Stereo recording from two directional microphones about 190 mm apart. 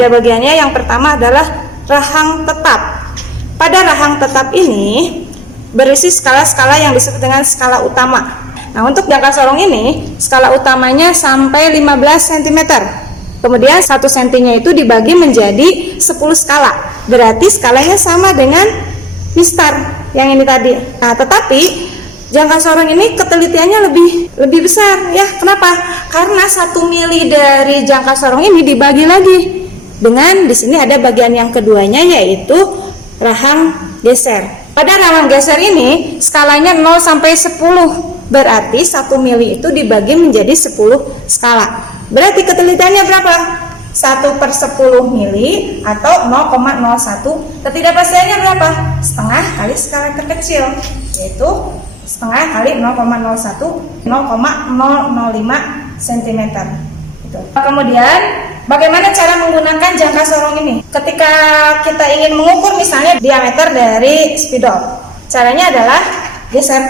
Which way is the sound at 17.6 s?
20° left (ahead or behind).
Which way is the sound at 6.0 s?
5° left (ahead or behind).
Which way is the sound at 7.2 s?
20° left (ahead or behind).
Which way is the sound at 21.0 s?
20° left (ahead or behind).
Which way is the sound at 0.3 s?
10° left (ahead or behind).